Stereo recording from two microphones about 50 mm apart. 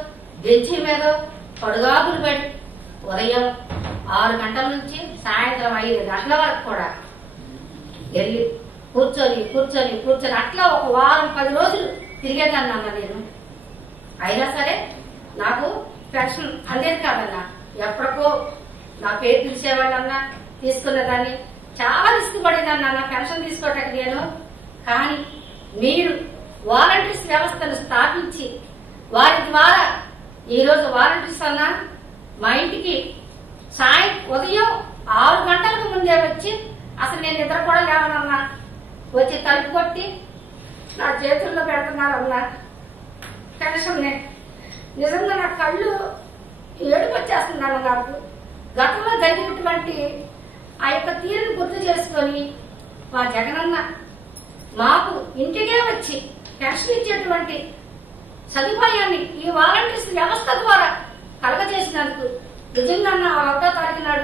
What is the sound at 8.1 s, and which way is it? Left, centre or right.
Speech, left.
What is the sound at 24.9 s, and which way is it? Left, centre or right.
A woman's voice, left.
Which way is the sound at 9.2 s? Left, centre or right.
Right.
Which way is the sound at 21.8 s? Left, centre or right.
Left.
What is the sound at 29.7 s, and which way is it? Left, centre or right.
A woman's voice, right.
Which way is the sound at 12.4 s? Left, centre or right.
Left.